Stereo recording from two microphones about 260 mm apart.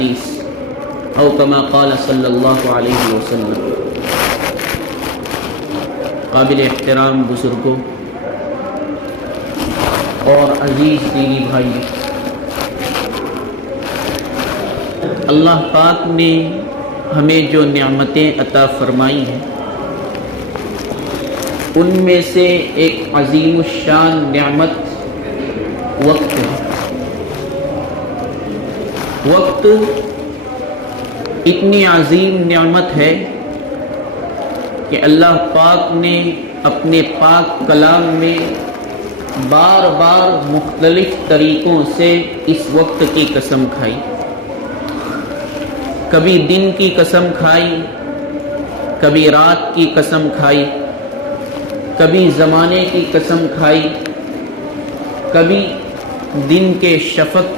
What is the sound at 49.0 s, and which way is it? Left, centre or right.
A man's voice, right.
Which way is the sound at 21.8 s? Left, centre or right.
Right.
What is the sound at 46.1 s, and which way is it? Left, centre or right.
A man's voice, right.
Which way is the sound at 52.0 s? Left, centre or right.
Right.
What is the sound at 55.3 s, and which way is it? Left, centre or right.
A man's voice, right.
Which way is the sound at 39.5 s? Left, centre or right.
Right.